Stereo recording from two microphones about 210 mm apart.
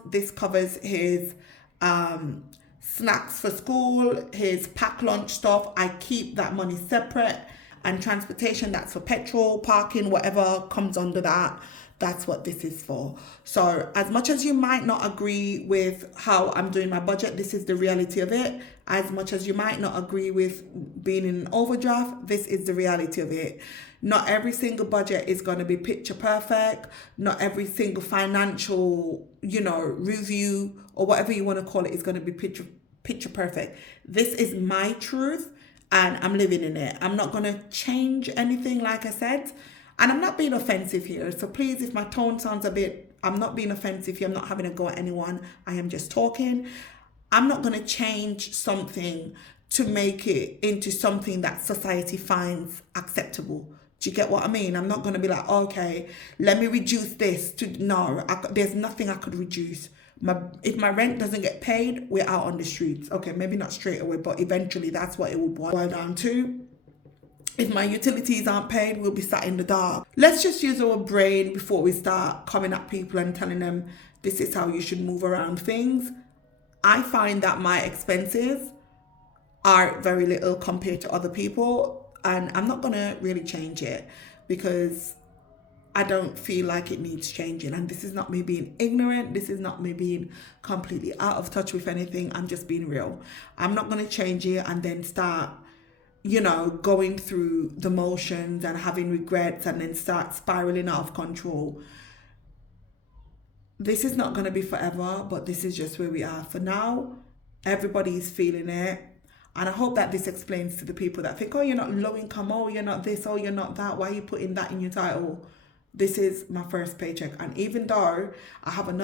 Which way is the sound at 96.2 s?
55° left (ahead or behind).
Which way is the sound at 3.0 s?
55° left (ahead or behind).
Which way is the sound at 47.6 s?
55° left (ahead or behind).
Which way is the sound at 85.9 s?
55° left (ahead or behind).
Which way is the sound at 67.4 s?
50° left (ahead or behind).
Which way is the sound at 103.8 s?
55° left (ahead or behind).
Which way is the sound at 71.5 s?
55° left (ahead or behind).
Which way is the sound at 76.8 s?
50° left (ahead or behind).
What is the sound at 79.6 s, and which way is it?
Speech, 50° left (ahead or behind).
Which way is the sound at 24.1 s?
50° left (ahead or behind).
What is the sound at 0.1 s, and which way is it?
Speech, 55° left (ahead or behind).